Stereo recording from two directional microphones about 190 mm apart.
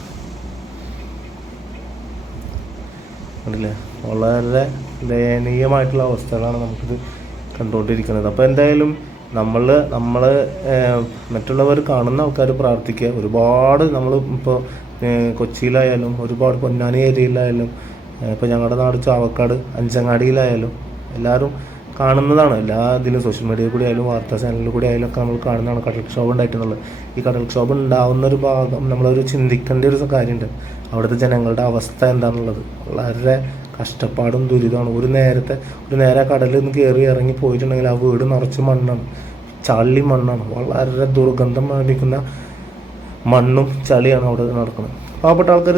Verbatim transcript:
കണ്ടില്ലേ, വളരെ ദയനീയമായിട്ടുള്ള അവസ്ഥകളാണ് നമുക്കിത് കണ്ടുകൊണ്ടിരിക്കുന്നത്. അപ്പോൾ എന്തായാലും നമ്മൾ നമ്മൾ മറ്റുള്ളവർ കാണുന്ന ആൾക്കാർ പ്രാർത്ഥിക്കുക. ഒരുപാട് നമ്മൾ ഇപ്പോൾ കൊച്ചിയിലായാലും ഒരുപാട് പൊന്നാനി ഏരിയയിലായാലും ഇപ്പോൾ ഞങ്ങളുടെ നാട് ചാവക്കാട് അഞ്ചങ്ങാടിയിലായാലും എല്ലാവരും കാണുന്നതാണ്. എല്ലാ ഇതിലും സോഷ്യൽ മീഡിയയിൽ കൂടി ആയാലും വാർത്താ ചാനലിൽ കൂടി ആയാലും ഒക്കെ നമ്മൾ കാണുന്നതാണ് കടൽക്ഷോഭം ഉണ്ടായിട്ടുള്ളത്. ഈ കടൽക്ഷോഭം ഉണ്ടാവുന്നൊരു ഭാഗം നമ്മളൊരു ചിന്തിക്കേണ്ട ഒരു കാര്യമുണ്ട്. അവിടുത്തെ ജനങ്ങളുടെ അവസ്ഥ എന്താണെന്നുള്ളത് വളരെ കഷ്ടപ്പാടും ദുരിതമാണ്. ഒരു നേരത്തെ ഒരു നേരെ കടലിൽ നിന്ന് കയറി ഇറങ്ങി പോയിട്ടുണ്ടെങ്കിൽ ആ വീട് നിറച്ച് മണ്ണാണ്, ചളി മണ്ണാണ്, വളരെ ദുർഗന്ധം അടിക്കുന്ന മണ്ണും ചളിയാണ് അവിടെ നടക്കുന്നത്. പാവപ്പെട്ട ആൾക്കാർ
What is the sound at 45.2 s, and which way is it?
A man's voice, 10° right (ahead or behind).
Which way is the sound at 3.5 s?
15° right (ahead or behind).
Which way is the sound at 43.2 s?
10° right (ahead or behind).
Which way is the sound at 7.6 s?
15° right (ahead or behind).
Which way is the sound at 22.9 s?
10° right (ahead or behind).